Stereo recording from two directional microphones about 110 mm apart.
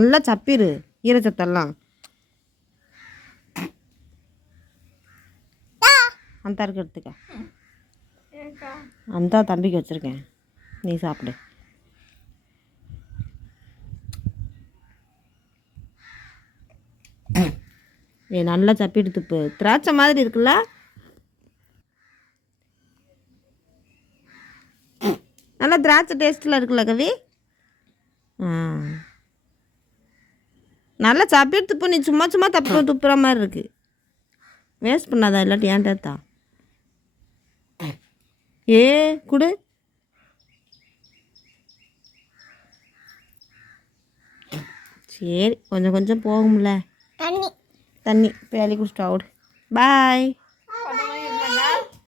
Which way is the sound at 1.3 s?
5° right (ahead or behind).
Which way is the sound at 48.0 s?
25° right (ahead or behind).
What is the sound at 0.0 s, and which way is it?
A woman's voice, 25° right (ahead or behind).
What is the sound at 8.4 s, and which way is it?
A child's voice, centre (ahead or behind).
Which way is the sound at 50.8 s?
10° left (ahead or behind).